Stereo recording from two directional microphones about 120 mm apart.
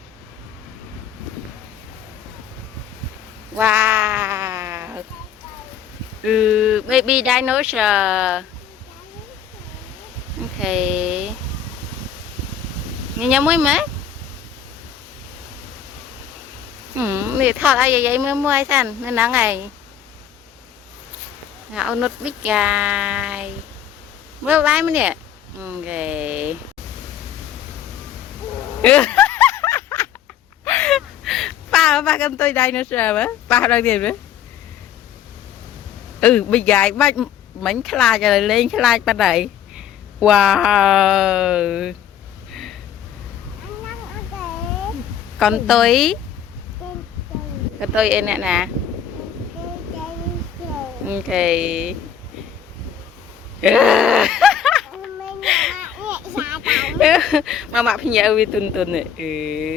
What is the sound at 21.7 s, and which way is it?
Speech, 10° right (ahead or behind).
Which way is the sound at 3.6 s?
15° right (ahead or behind).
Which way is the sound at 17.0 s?
20° right (ahead or behind).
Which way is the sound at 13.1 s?
10° right (ahead or behind).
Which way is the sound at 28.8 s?
10° left (ahead or behind).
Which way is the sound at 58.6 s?
5° right (ahead or behind).